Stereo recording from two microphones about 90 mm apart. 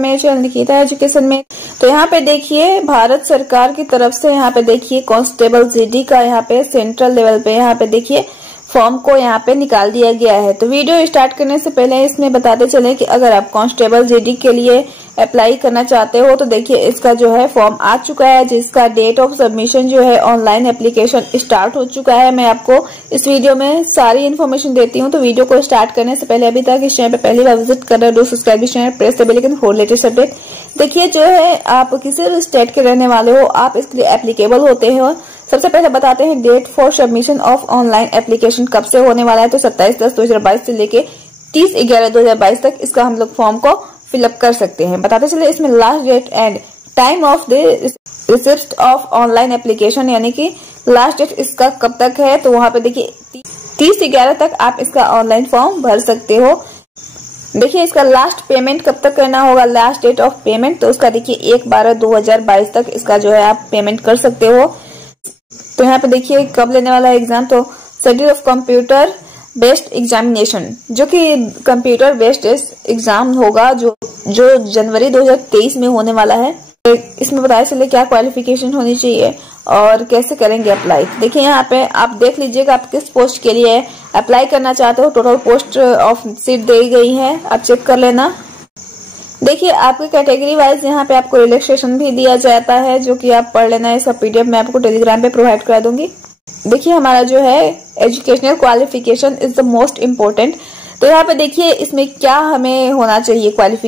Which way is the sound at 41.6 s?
10° right (ahead or behind).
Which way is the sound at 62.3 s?
15° right (ahead or behind).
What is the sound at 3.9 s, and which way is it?
A woman's voice, 35° right (ahead or behind).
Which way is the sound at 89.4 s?
20° right (ahead or behind).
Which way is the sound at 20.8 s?
15° right (ahead or behind).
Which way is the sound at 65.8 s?
15° right (ahead or behind).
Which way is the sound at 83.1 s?
10° right (ahead or behind).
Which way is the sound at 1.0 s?
20° right (ahead or behind).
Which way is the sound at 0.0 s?
20° right (ahead or behind).